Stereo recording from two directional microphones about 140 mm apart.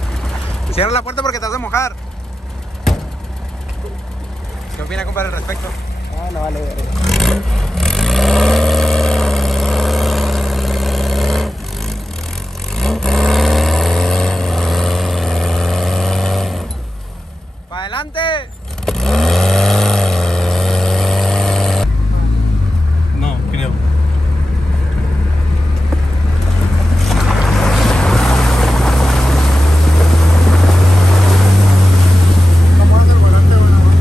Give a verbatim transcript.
Cierra la puerta porque te vas a mojar. ¿Qué opina, compadre, al respecto? Ah, no vale, verga. ¡Para adelante! No, creo.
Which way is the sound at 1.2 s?
25° left (ahead or behind).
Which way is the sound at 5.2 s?
15° left (ahead or behind).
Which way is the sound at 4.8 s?
5° left (ahead or behind).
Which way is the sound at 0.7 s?
45° left (ahead or behind).